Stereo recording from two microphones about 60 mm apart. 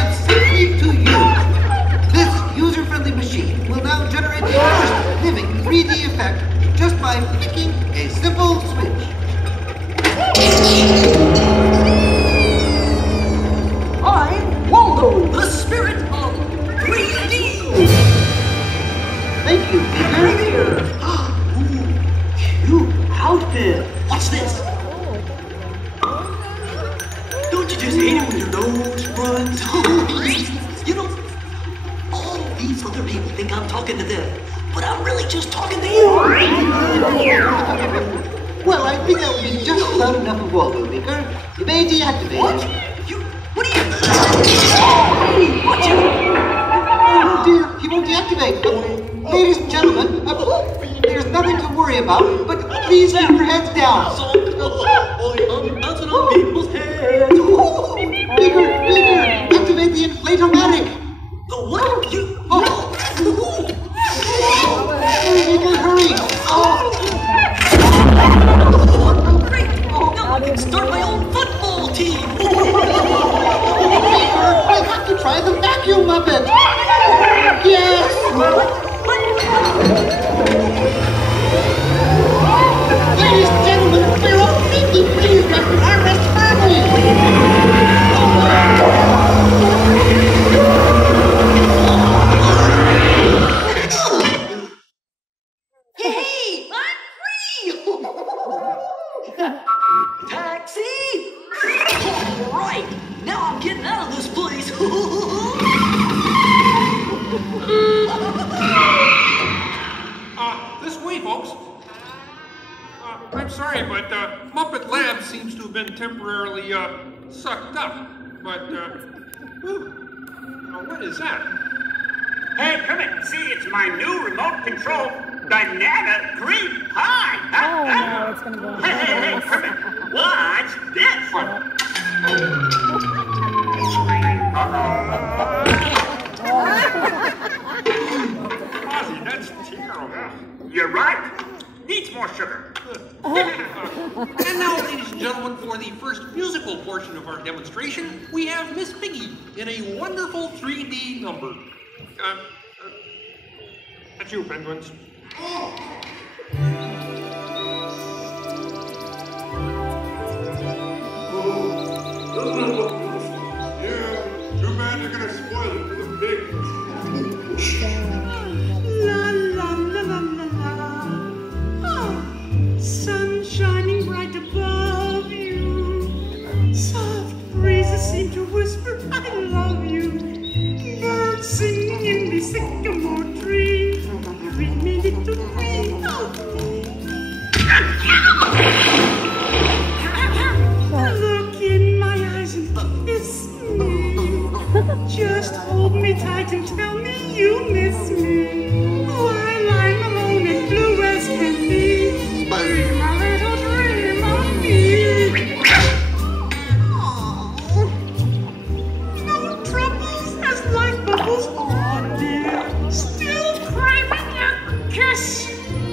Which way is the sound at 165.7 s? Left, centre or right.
Centre.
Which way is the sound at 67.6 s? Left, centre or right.
Centre.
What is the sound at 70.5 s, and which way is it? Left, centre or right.
Music, centre.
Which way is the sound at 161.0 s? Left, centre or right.
Centre.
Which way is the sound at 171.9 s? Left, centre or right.
Centre.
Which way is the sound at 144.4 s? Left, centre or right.
Centre.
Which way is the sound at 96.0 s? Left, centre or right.
Centre.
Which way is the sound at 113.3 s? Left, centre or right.
Centre.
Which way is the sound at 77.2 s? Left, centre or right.
Centre.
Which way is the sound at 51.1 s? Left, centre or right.
Centre.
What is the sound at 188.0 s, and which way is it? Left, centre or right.
Music, left.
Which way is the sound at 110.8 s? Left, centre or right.
Centre.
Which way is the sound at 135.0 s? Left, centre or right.
Centre.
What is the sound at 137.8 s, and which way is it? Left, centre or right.
Chatter, centre.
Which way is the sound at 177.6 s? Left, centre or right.
Centre.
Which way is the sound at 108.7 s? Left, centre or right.
Centre.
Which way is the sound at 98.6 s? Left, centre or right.
Centre.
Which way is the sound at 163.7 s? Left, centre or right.
Left.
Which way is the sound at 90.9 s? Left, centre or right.
Centre.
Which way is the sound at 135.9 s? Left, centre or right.
Centre.